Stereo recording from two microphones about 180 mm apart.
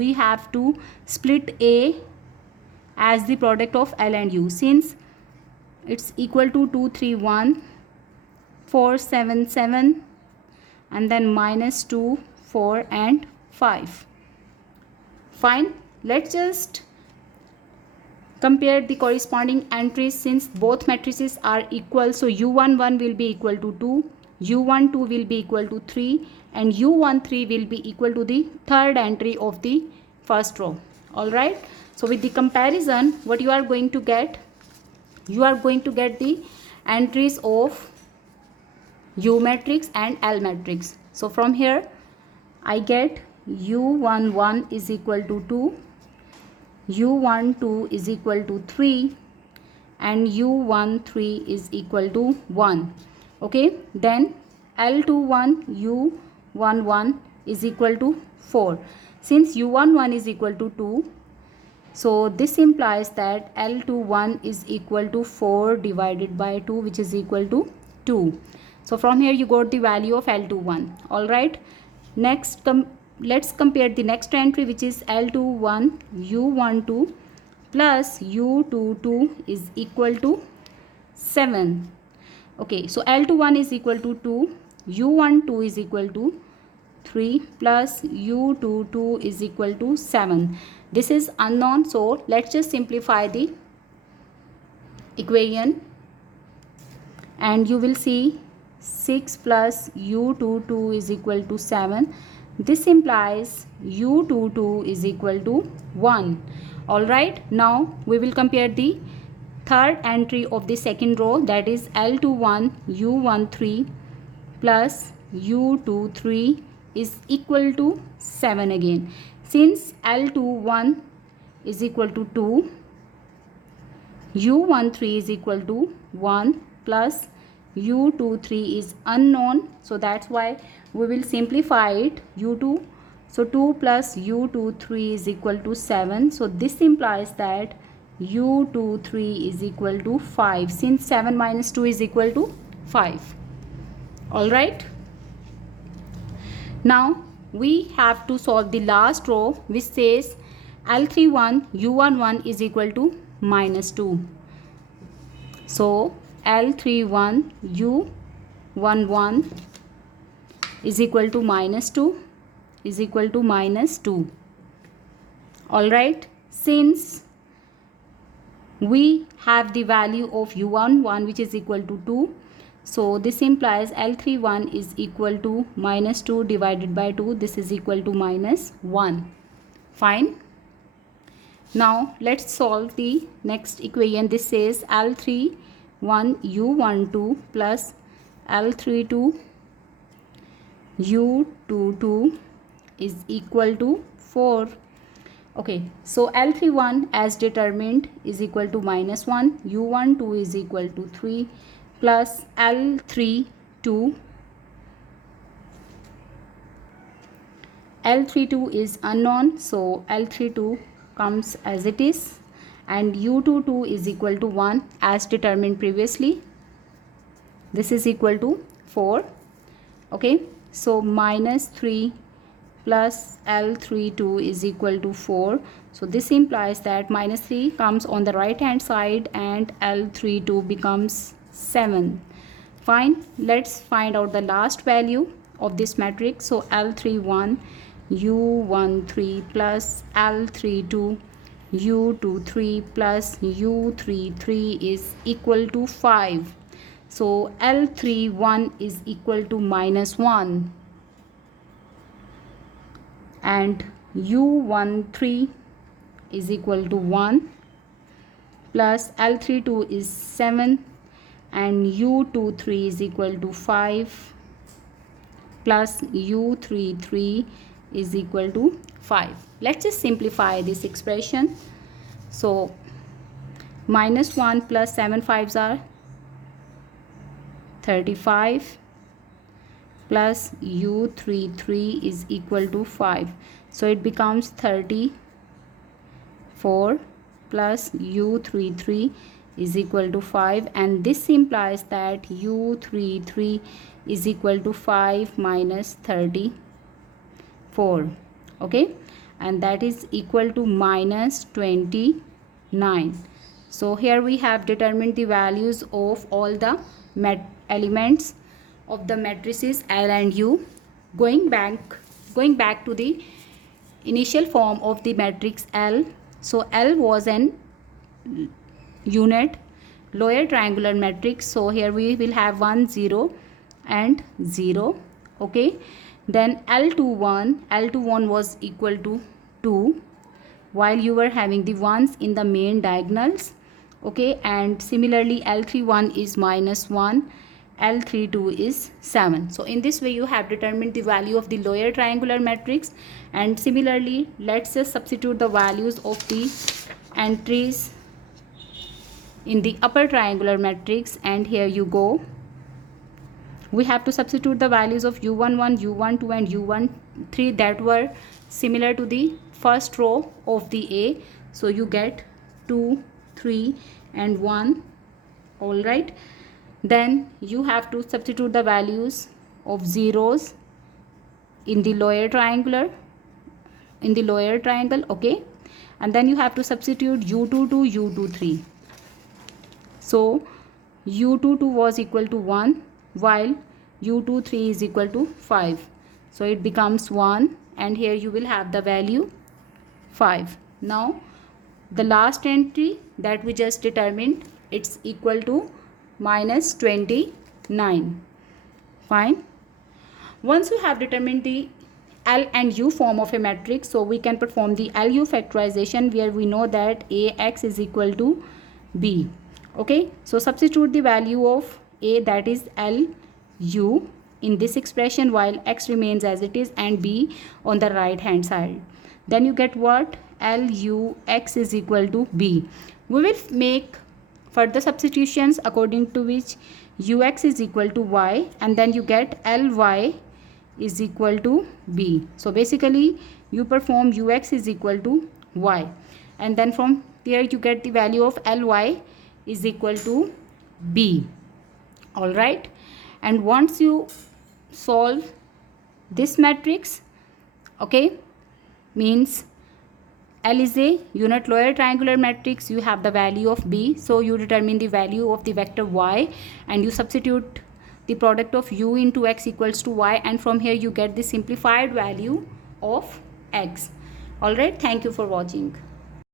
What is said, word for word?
we have to split A as the product of L and U. Since it's equal to two, three, one, four, seven, seven, and then minus two, four and five. Fine. Let's just compare the corresponding entries. Since both matrices are equal, so U one one will be equal to two, U one two will be equal to three, and U one three will be equal to the third entry of the first row. Alright. So with the comparison, what you are going to get? You are going to get the entries of U matrix and L matrix. So from here I get U one one is equal to two, U one two is equal to three, and U one three is equal to one. Okay, then L two one, U one one is equal to four. Since U one one is equal to two, so this implies that L two one is equal to four divided by two, which is equal to two. So from here you got the value of L two one. Alright, next com let's compare the next entry, which is L two one U one two plus U two two is equal to seven. Okay, so L two one is equal to two, U one two is equal to three plus U two two is equal to seven. This is unknown, so let's just simplify the equation and you will see six plus U two two is equal to seven. This implies U two two is equal to one. Alright, now we will compare the third entry of the second row, that is L two one U one three plus U two three is equal to seven again. Since L two one is equal to two, U one three is equal to one plus U two three is unknown, so that's why we will simplify it. U two, so two plus U two three is equal to seven, so this implies that U two three is equal to five, since seven minus two is equal to five. Alright, now we have to solve the last row, which says L three one U one one is equal to minus two. So L three one U one one is equal to minus two is equal to minus two. Alright, since we have the value of U one one which is equal to two, so this implies L three one is equal to minus two divided by two, this is equal to minus one. Fine. Now let's solve the next equation. This says L three one U one two plus L three two U two two is equal to four. Okay, so L three one as determined is equal to minus one, U one two is equal to three plus L three two, L three two is unknown, so L three two comes as it is, and U two two is equal to one as determined previously, this is equal to four. Okay, so minus three plus L three two is equal to four, so this implies that minus three comes on the right hand side and L three two becomes seven. Fine, let's find out the last value of this matrix. So L three one U one three plus L three two U two three plus U three three is equal to five. So L three one is equal to minus one. and u one three is equal to one plus L three two is seven and u two three is equal to five plus u three three is equal to five. Let's just simplify this expression. So minus one plus seven fives are thirty-five plus u three three is equal to five. So it becomes thirty-four plus u three three is equal to five, and this implies that u three three is equal to five minus thirty-four. Okay, and that is equal to minus twenty-nine. So here we have determined the values of all the mat elements of the matrices L and U. Going back going back to the initial form of the matrix L. So L was an unit lower triangular matrix. So here we will have one zero and zero. Okay, then L two one L two one was equal to two, while you were having the ones in the main diagonals. Okay, and similarly L three one is minus one, L three two is seven. So in this way you have determined the value of the lower triangular matrix, and similarly let's just substitute the values of the entries in the upper triangular matrix, and here you go. We have to substitute the values of u one one, u one two and u one three that were similar to the first row of the A. So you get two, three and one. All right, then you have to substitute the values of zeros in the lower triangular in the lower triangle. Okay, and then you have to substitute u two two, u two three. So u two two was equal to one, while u two three is equal to five. So it becomes one, and here you will have the value five. Now the last entry that we just determined, it's equal to minus twenty-nine. Fine. Once you have determined the L and U form of a matrix, so we can perform the L U factorization, where we know that A X is equal to B. Okay, so substitute the value of A, that is L U, in this expression while X remains as it is, and B on the right hand side. Then you get what? L U X is equal to B. We will make further substitutions according to which U X is equal to Y, and then you get L Y is equal to B. So basically you perform U X is equal to Y, and then from there you get the value of L Y is equal to B. All right, and once you solve this matrix, okay, means L is a unit lower triangular matrix, you have the value of B, so you determine the value of the vector Y and you substitute the product of U into X equals to Y, and from here you get the simplified value of X. All right, thank you for watching.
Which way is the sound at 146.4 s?
45° right (ahead or behind).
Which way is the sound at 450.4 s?
45° right (ahead or behind).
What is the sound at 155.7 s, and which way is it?
A woman's voice, 25° right (ahead or behind).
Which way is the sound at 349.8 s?
35° right (ahead or behind).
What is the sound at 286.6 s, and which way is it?
Speech, 40° right (ahead or behind).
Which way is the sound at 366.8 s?
45° right (ahead or behind).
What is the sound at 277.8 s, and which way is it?
A woman's voice, 40° right (ahead or behind).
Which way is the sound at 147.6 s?
35° right (ahead or behind).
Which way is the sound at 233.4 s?
35° right (ahead or behind).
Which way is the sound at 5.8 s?
45° right (ahead or behind).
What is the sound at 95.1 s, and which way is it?
A woman's voice, 25° right (ahead or behind).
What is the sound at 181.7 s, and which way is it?
A woman's voice, 40° right (ahead or behind).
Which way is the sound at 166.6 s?
20° right (ahead or behind).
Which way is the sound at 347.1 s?
35° right (ahead or behind).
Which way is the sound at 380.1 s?
35° right (ahead or behind).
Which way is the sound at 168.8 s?
25° right (ahead or behind).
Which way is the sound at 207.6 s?
25° right (ahead or behind).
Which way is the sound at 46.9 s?
15° right (ahead or behind).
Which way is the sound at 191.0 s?
40° right (ahead or behind).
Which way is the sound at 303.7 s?
35° right (ahead or behind).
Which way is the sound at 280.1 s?
35° right (ahead or behind).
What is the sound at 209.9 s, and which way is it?
A woman's voice, 30° right (ahead or behind).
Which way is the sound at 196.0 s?
15° right (ahead or behind).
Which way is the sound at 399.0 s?
40° right (ahead or behind).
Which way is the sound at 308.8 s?
45° right (ahead or behind).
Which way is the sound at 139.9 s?
15° right (ahead or behind).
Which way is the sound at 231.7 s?
35° right (ahead or behind).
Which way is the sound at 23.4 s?
30° right (ahead or behind).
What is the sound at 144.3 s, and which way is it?
A woman's voice, 30° right (ahead or behind).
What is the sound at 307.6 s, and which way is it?
A woman's voice, 25° right (ahead or behind).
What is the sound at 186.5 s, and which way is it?
A woman's voice, 30° right (ahead or behind).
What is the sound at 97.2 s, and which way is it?
A woman's voice, 25° right (ahead or behind).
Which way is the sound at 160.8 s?
30° right (ahead or behind).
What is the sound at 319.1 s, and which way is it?
A woman's voice, 45° right (ahead or behind).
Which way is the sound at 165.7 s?
40° right (ahead or behind).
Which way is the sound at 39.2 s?
25° right (ahead or behind).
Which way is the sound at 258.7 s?
30° right (ahead or behind).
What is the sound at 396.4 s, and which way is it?
A woman's voice, 25° right (ahead or behind).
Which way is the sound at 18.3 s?
25° right (ahead or behind).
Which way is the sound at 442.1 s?
45° right (ahead or behind).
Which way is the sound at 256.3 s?
25° right (ahead or behind).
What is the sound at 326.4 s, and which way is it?
A woman's voice, 35° right (ahead or behind).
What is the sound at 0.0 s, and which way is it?
Speech, 45° right (ahead or behind).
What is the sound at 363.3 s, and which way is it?
A woman's voice, 65° right (ahead or behind).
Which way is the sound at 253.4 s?
20° right (ahead or behind).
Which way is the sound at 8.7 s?
45° right (ahead or behind).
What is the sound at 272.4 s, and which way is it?
A woman's voice, 35° right (ahead or behind).